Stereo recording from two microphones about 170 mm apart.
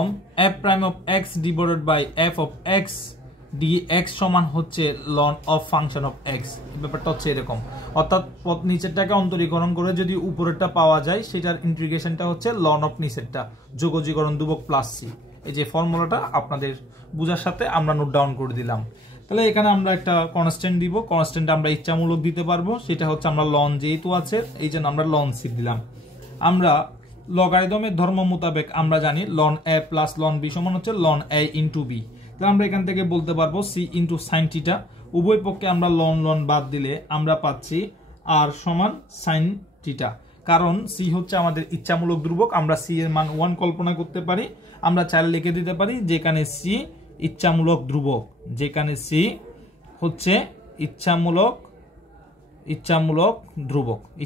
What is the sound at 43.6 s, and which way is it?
Speech, 35° left (ahead or behind).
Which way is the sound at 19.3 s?
35° left (ahead or behind).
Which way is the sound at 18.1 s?
15° left (ahead or behind).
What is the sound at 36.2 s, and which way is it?
Speech, 40° left (ahead or behind).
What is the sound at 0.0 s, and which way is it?
A man's voice, 30° left (ahead or behind).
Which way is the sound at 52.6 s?
35° left (ahead or behind).